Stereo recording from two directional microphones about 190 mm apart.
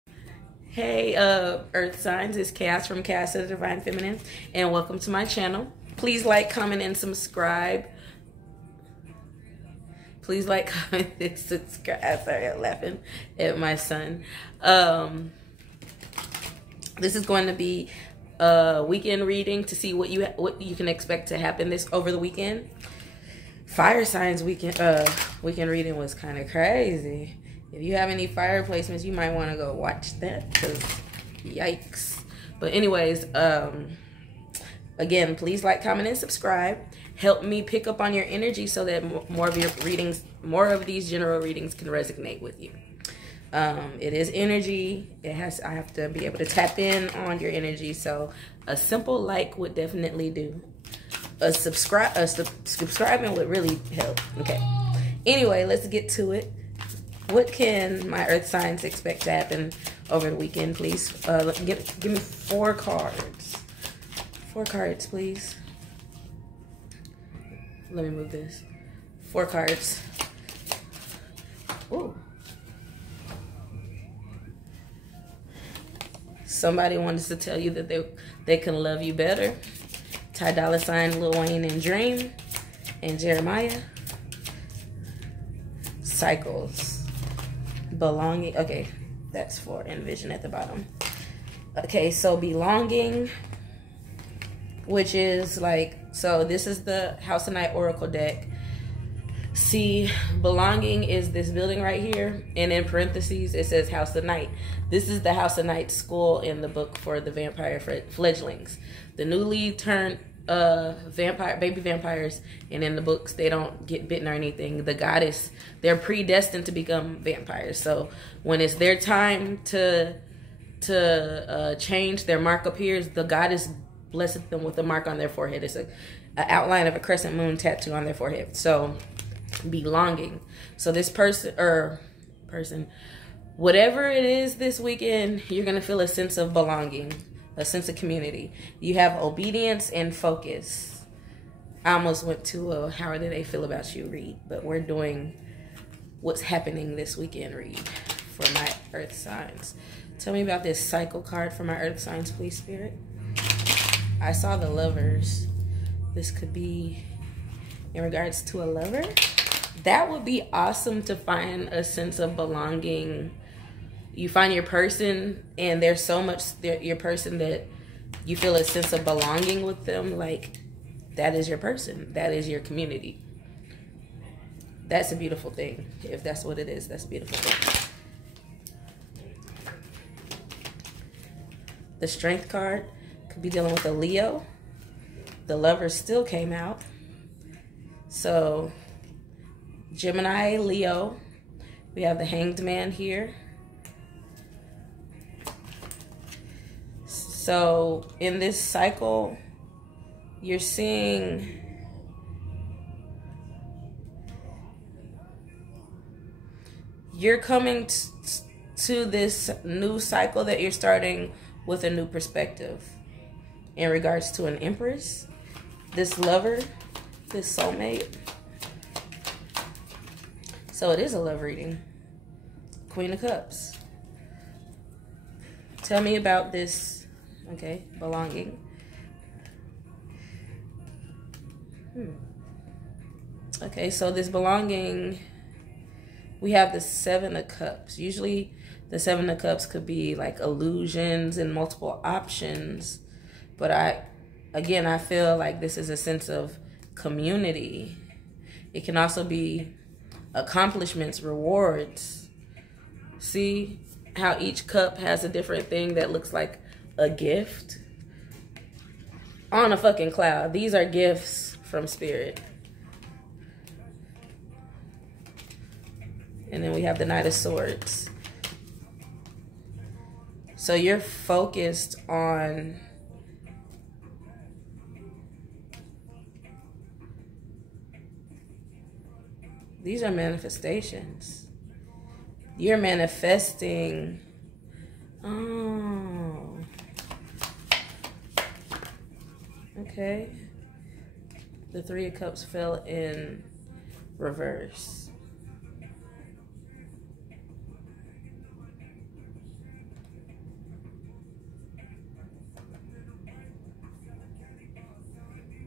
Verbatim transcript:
Hey, uh, Earth Signs, it's Chaos from Chaos of the Divine Feminine, and welcome to my channel. Please like, comment, and subscribe. Please like, comment, and subscribe. Sorry, I'm laughing at my son. Um, this is going to be a weekend reading to see what you what you can expect to happen this over the weekend. Fire signs weekend uh weekend reading was kind of crazy. If you have any fire placements, you might want to go watch that, because yikes. But anyways, um, again, please like, comment, and subscribe. Help me pick up on your energy so that more of your readings, more of these general readings can resonate with you. Um, it is energy. It has. I have to be able to tap in on your energy. So a simple like would definitely do. A subscribe, a sub subscribing would really help. Okay. Anyway, let's get to it. What can my Earth signs expect to happen over the weekend, please? Uh, give, give me four cards. Four cards, please. Let me move this. Four cards. Ooh. Somebody wants to tell you that they, they can love you better. Ty Dolla Sign, Lil Wayne, and Dream, and Jeremiah. Cycles. Belonging. Okay, that's for Envision at the bottom. Okay, so belonging, which is like, so this is the House of Night Oracle deck. See, belonging is this building right here, and in parentheses it says House of Night. This is the House of Night school in the book for the vampire fledglings. The newly turned uh vampire baby vampires, and in the books they don't get bitten or anything. The goddess, they're predestined to become vampires. So when it's their time to to uh change, their mark appears. The goddess blesses them with a mark on their forehead. It's a an outline of a crescent moon tattoo on their forehead. So belonging. So this person or person, whatever it is this weekend, you're gonna feel a sense of belonging, a sense of community. You have obedience and focus. I almost went to a how do they feel about you read, but we're doing what's happening this weekend read for my Earth signs. Tell me about this cycle card for my Earth signs, please, Spirit. I saw the Lovers. This could be in regards to a lover. That would be awesome, to find a sense of belonging you find your person, and there's so much your person that you feel a sense of belonging with them. Like, that is your person. That is your community. That's a beautiful thing. If that's what it is, that's a beautiful thing. The Strength card could be dealing with a Leo. The Lovers still came out. So, Gemini, Leo. We have the Hanged Man here. So, in this cycle, you're seeing you're coming to this new cycle that you're starting with a new perspective in regards to an Empress, this lover, this soulmate. So it is a love reading. Queen of Cups. Tell me about this, okay, belonging. Hmm. Okay, so this belonging, we have the Seven of Cups. Usually the Seven of Cups could be like illusions and multiple options. But I, again, I feel like this is a sense of community. It can also be accomplishments, rewards. See how each cup has a different thing that looks like a gift? On a fucking cloud. These are gifts from Spirit. And then we have the Knight of Swords. So you're focused on these are manifestations. You're manifesting. Oh. Okay. The Three of Cups fell in reverse.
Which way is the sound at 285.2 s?
5° right (ahead or behind).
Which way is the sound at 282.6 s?
5° right (ahead or behind).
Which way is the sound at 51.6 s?
Centre (ahead or behind).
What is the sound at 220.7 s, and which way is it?
Speech, 5° right (ahead or behind).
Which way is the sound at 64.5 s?
5° right (ahead or behind).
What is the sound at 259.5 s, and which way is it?
Speech, centre (ahead or behind).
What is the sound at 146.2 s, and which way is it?
Speech, centre (ahead or behind).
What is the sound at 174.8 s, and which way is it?
A woman's voice, centre (ahead or behind).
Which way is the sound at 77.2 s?
Centre (ahead or behind).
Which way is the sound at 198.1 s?
Centre (ahead or behind).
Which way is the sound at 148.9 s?
Centre (ahead or behind).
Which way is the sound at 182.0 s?
5° right (ahead or behind).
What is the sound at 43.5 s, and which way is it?
Speech, centre (ahead or behind).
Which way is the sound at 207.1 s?
Centre (ahead or behind).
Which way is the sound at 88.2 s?
10° right (ahead or behind).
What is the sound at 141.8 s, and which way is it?
Speech, centre (ahead or behind).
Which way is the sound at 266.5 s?
5° right (ahead or behind).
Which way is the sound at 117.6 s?
Centre (ahead or behind).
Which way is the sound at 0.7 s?
Centre (ahead or behind).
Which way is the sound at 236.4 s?
5° right (ahead or behind).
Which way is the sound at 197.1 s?
Centre (ahead or behind).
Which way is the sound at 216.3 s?
5° right (ahead or behind).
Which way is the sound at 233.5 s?
5° right (ahead or behind).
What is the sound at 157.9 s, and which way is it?
Speech, centre (ahead or behind).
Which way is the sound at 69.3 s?
Centre (ahead or behind).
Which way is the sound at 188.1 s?
Centre (ahead or behind).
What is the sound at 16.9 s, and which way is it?
Speech, centre (ahead or behind).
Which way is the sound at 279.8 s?
5° right (ahead or behind).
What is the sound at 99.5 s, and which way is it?
Speech, centre (ahead or behind).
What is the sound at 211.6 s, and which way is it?
Speech, centre (ahead or behind).